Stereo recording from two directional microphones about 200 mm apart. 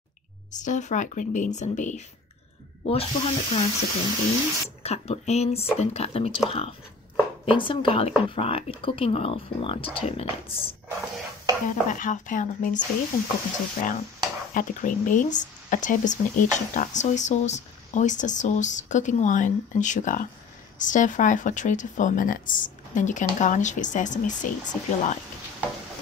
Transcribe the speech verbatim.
Stir-fry green beans and beef. Wash four hundred grams of green beans, cut both ends, then cut them into half. Then some garlic and fry with cooking oil for one to two minutes. Add about half a pound of minced beef and cook until brown. Add the green beans, a tablespoon each of dark soy sauce, oyster sauce, cooking wine, and sugar. Stir fry for three to four minutes. Then you can garnish with sesame seeds if you like.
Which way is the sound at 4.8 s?
30° left (ahead or behind).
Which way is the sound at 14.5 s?
40° left (ahead or behind).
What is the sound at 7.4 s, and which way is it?
Speech, 25° left (ahead or behind).